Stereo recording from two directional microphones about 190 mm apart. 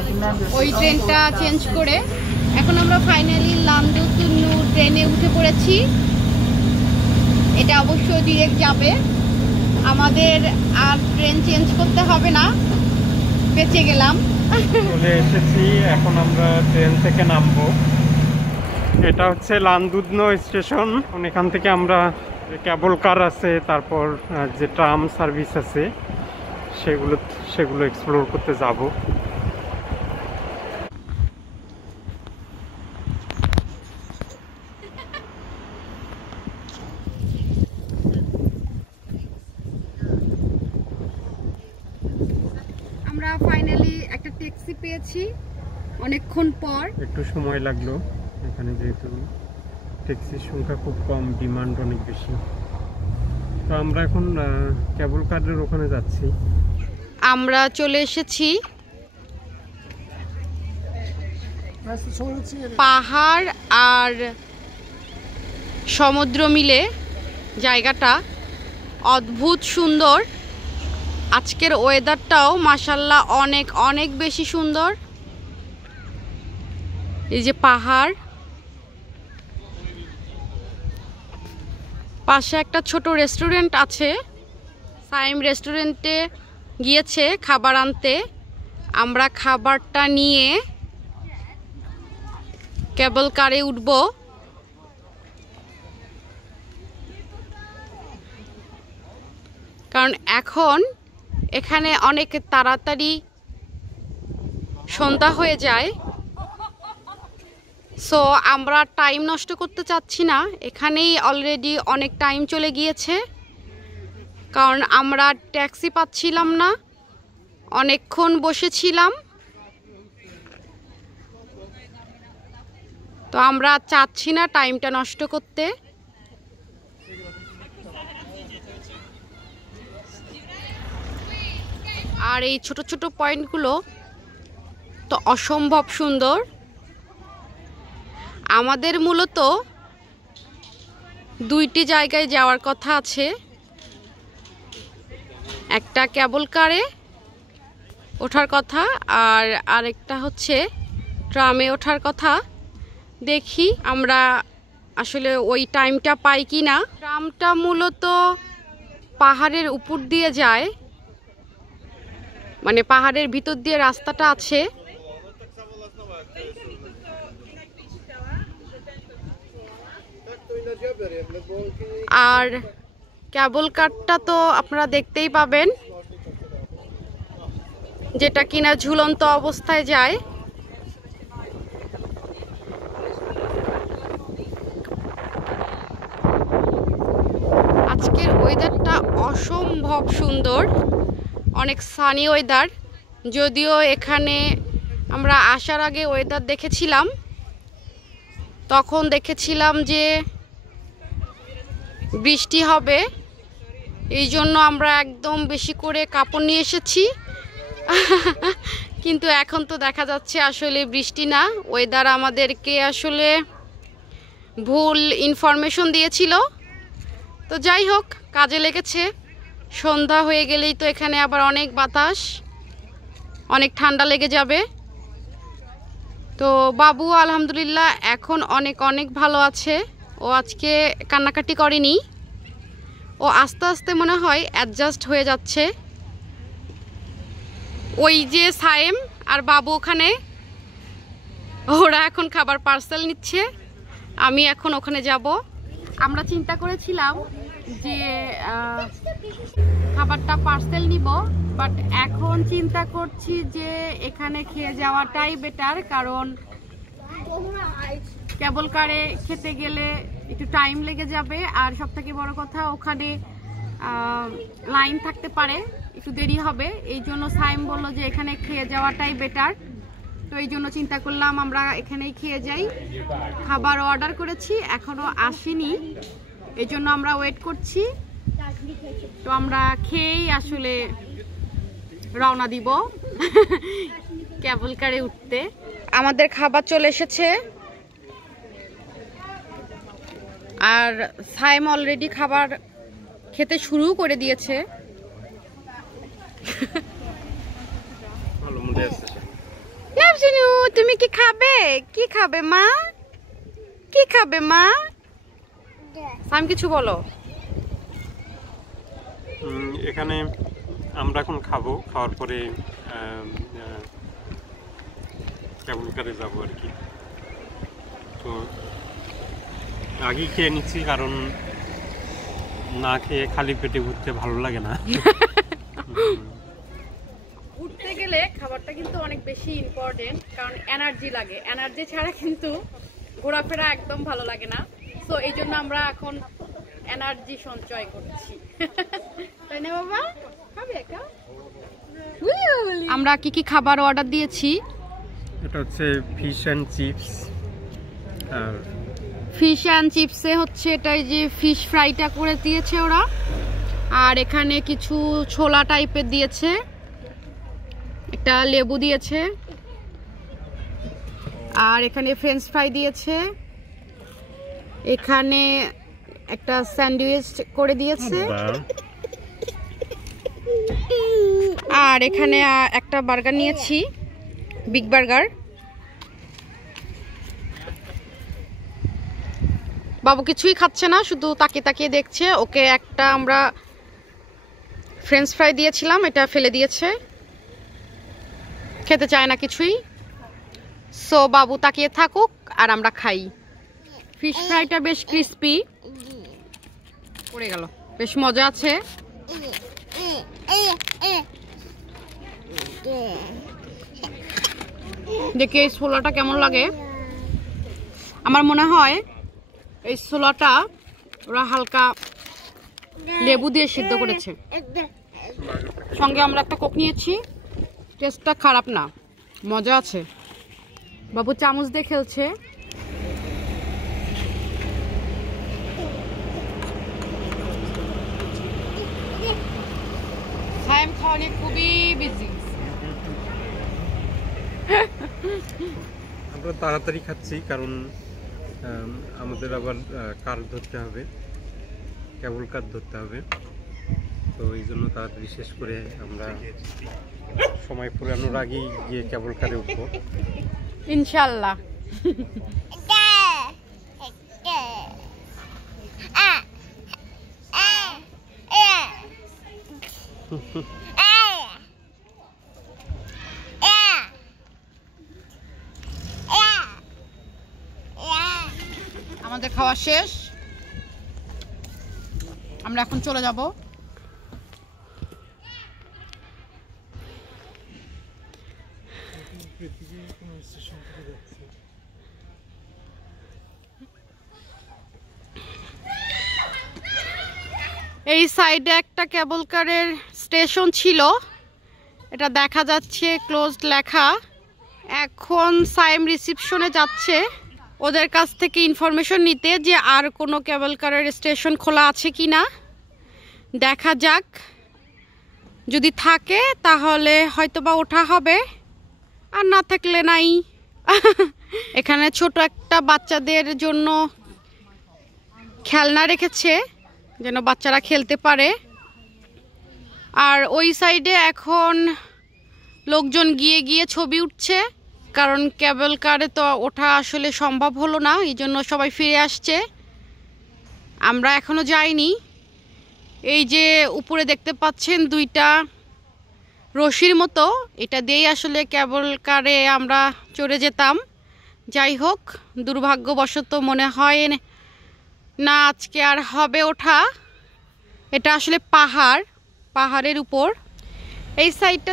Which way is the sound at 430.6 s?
30° left (ahead or behind).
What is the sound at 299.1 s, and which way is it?
Vehicle, 15° right (ahead or behind).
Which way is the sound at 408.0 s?
10° right (ahead or behind).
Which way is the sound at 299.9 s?
5° right (ahead or behind).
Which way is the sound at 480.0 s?
40° right (ahead or behind).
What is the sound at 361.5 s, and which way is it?
A woman's voice, 15° right (ahead or behind).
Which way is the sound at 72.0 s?
Centre (ahead or behind).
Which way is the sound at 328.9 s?
10° left (ahead or behind).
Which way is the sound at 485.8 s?
55° right (ahead or behind).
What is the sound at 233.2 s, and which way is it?
Speech, centre (ahead or behind).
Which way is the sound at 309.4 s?
Centre (ahead or behind).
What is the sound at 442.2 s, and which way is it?
Speech, 5° left (ahead or behind).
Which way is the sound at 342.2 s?
20° left (ahead or behind).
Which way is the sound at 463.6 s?
10° left (ahead or behind).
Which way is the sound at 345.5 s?
10° left (ahead or behind).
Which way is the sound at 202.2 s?
Centre (ahead or behind).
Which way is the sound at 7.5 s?
Centre (ahead or behind).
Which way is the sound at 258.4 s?
10° right (ahead or behind).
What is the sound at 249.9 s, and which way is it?
Speech, 10° right (ahead or behind).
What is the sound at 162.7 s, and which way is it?
Speech, centre (ahead or behind).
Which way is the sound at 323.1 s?
Centre (ahead or behind).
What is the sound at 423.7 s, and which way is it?
Vehicle, 60° right (ahead or behind).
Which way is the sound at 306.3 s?
10° right (ahead or behind).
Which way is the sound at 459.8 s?
10° left (ahead or behind).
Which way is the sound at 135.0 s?
Centre (ahead or behind).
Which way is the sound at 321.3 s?
50° right (ahead or behind).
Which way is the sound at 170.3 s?
55° right (ahead or behind).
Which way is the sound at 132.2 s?
Centre (ahead or behind).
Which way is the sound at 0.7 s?
Centre (ahead or behind).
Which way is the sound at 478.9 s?
Centre (ahead or behind).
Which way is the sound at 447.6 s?
5° left (ahead or behind).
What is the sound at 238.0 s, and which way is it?
Speech, centre (ahead or behind).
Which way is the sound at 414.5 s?
60° right (ahead or behind).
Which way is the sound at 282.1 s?
5° right (ahead or behind).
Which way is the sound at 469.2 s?
15° left (ahead or behind).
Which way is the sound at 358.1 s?
5° right (ahead or behind).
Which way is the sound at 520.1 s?
5° left (ahead or behind).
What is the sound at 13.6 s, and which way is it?
Speech, 5° right (ahead or behind).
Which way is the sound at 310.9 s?
5° left (ahead or behind).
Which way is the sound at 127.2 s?
35° left (ahead or behind).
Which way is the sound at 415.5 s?
10° right (ahead or behind).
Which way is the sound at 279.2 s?
10° right (ahead or behind).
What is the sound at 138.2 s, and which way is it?
Speech, centre (ahead or behind).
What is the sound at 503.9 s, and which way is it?
A woman's voice, centre (ahead or behind).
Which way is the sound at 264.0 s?
10° right (ahead or behind).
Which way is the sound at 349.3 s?
5° right (ahead or behind).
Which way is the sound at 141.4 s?
Centre (ahead or behind).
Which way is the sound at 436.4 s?
5° left (ahead or behind).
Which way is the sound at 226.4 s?
Centre (ahead or behind).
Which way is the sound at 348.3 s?
10° left (ahead or behind).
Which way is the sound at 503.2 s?
Centre (ahead or behind).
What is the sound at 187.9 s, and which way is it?
Wind noise, centre (ahead or behind).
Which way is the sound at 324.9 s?
10° right (ahead or behind).